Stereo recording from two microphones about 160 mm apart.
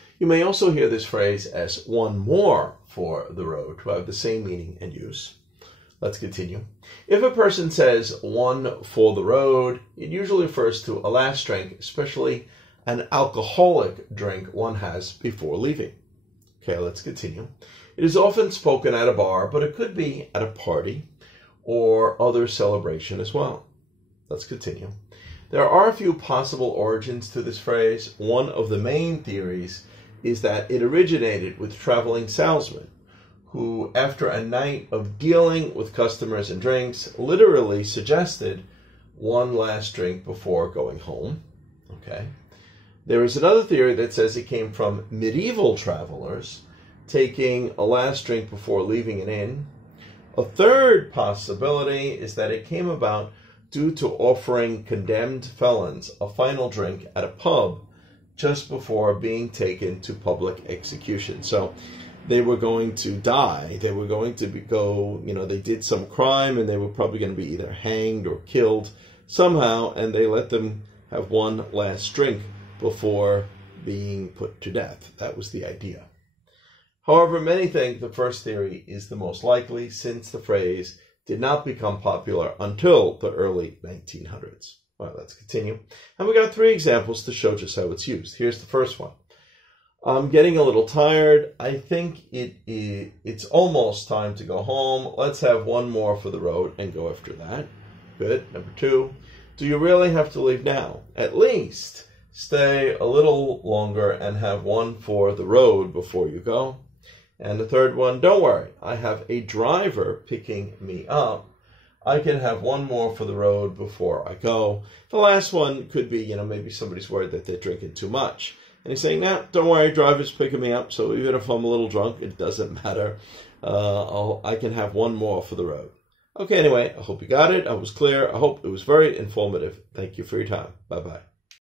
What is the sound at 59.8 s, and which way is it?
Speech, 35° right (ahead or behind).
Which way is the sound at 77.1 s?
30° right (ahead or behind).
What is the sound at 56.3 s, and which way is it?
Speech, 35° right (ahead or behind).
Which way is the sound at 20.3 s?
35° right (ahead or behind).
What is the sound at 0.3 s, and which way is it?
Speech, 35° right (ahead or behind).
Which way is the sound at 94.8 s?
40° right (ahead or behind).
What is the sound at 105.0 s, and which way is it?
Speech, 30° right (ahead or behind).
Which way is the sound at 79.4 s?
20° right (ahead or behind).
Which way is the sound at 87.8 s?
30° right (ahead or behind).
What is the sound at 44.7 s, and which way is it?
Speech, 30° right (ahead or behind).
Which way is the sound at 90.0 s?
30° right (ahead or behind).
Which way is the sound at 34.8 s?
35° right (ahead or behind).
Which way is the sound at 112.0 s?
20° right (ahead or behind).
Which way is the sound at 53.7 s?
30° right (ahead or behind).